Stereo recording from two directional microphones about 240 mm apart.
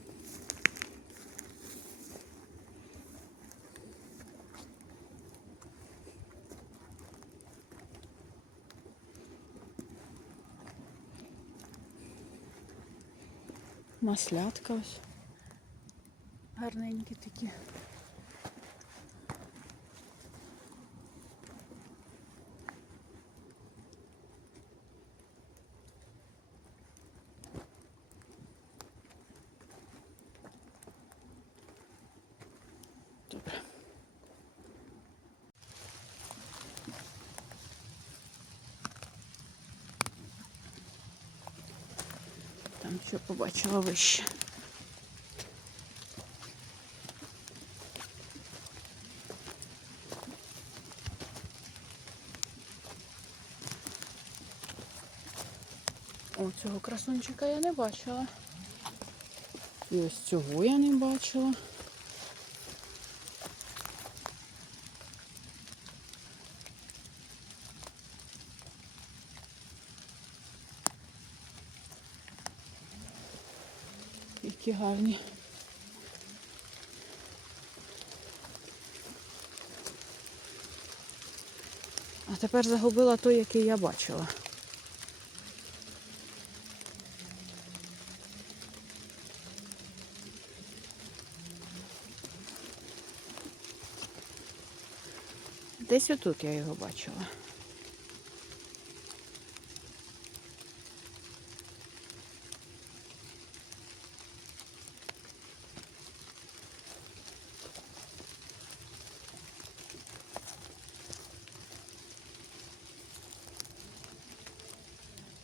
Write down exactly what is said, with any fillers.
Маслятка ось. Гарненькі такі. Добре. Там що побачила вище. О, цього красунчика я не бачила. І ось цього я не бачила. Які гарні. А тепер загубила той, який я бачила. Десь отут я його бачила.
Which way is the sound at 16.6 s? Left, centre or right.
Centre.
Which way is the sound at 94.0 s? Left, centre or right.
Centre.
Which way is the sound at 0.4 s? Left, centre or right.
Centre.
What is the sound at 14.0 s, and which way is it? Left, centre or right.
Speech, left.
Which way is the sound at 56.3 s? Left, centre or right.
Centre.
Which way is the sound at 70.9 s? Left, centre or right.
Centre.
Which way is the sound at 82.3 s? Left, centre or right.
Centre.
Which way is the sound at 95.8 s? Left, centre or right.
Centre.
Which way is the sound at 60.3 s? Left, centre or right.
Right.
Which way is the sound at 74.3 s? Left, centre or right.
Right.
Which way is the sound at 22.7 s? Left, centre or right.
Centre.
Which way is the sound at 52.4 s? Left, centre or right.
Centre.